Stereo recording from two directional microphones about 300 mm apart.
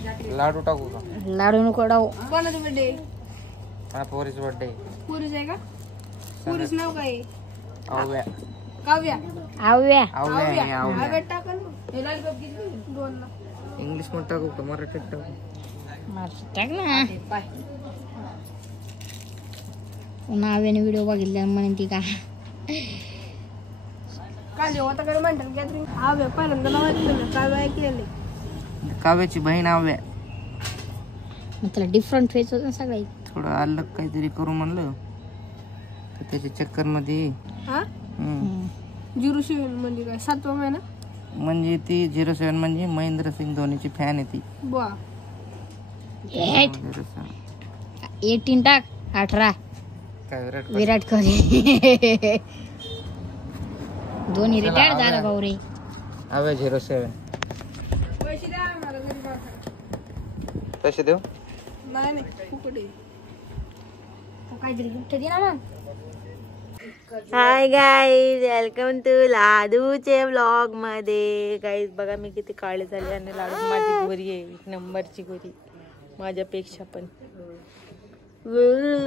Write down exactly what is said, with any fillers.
लाडू टाकू का? लाडू नको टाकू. कोणाचा बर्थडे? माझ्या पोरीचा बर्थडे. पोरीचा आहे का? पोरीचं नाव काय? आव्या. काव्या. आव्या. आव्या. आव्या टाका ना. हे लॉलीपॉप किती? दोन ना. इंग्लिश मध्ये टाकू का मराठीत टाकू? मराठीत टाक ना. बाय. नाव्याने व्हिडिओ बघितला म्हणते का काल होता का म्हणतात गॅदरिंग. आव्या पहिल्यांदा नाव ऐकलं. काव्या ऐकलेले. काव्याची बहीण आव्या. मग त्याला डिफरंट फेस होता सगळं. थोडं अलग काहीतरी करू म्हणलं तर त्याच्या चक्कर मध्ये हा झिरो सेवन म्हणजे काय सातवा महिना म्हणजे ती झिरो सेवन म्हणजे महेंद्र सिंग धोनीची फॅन आहे ती. बा एटीन टाक. अठरा विराट कोहली. धोनी रिटायर झाला भाऊ रे. आव्या झिरो सेवन. पैसे द्या मला घरी. पैसे देऊ? नाही नाही फुकट आहे. काहीतरी गिफ्ट दे ना मग. Hi guys, welcome to लाडूचे vlog मध्ये. गाईज बघा मी किती काळे झाले आणि लाडू माझी गोरी आहे. एक नंबरची गोरी माझ्यापेक्षा पण.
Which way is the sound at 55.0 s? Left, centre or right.
Left.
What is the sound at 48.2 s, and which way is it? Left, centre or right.
A woman's voice, centre.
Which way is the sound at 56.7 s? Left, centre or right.
Centre.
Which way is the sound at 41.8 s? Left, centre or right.
Centre.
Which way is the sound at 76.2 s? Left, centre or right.
Centre.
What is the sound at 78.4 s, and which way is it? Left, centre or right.
A woman's voice, centre.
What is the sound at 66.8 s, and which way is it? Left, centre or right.
A woman's voice, centre.